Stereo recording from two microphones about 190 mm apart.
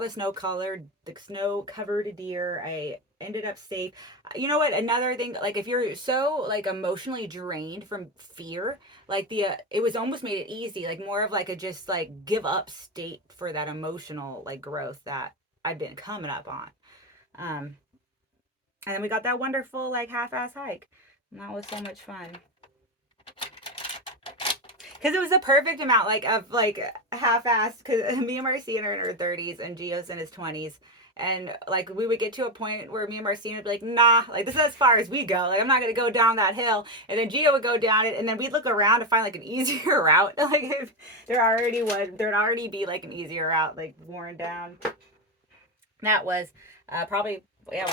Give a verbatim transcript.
the snow colored, the snow covered deer. I ended up safe. You know what? Another thing, like if you're so like emotionally drained from fear, like the, uh, it was almost made it easy, like more of like a just like give up state for that emotional like growth that I'd been coming up on. Um, and then we got that wonderful like half-ass hike. And that was so much fun. Because it was the perfect amount, like, of, like, half-assed, because me and Marcina are in her thirties, and Gio's in his twenties, and, like, we would get to a point where me and Marcina would be like, nah, like, this is as far as we go, like, I'm not going to go down that hill, and then Gio would go down it, and then we'd look around to find, like, an easier route, like, if there already would, there'd already be, like, an easier route, like, worn down. That was, uh, probably, yeah,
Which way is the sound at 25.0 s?
5° right (ahead or behind).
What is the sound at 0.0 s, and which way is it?
Speech, 20° right (ahead or behind).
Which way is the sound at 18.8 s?
10° right (ahead or behind).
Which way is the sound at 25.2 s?
20° right (ahead or behind).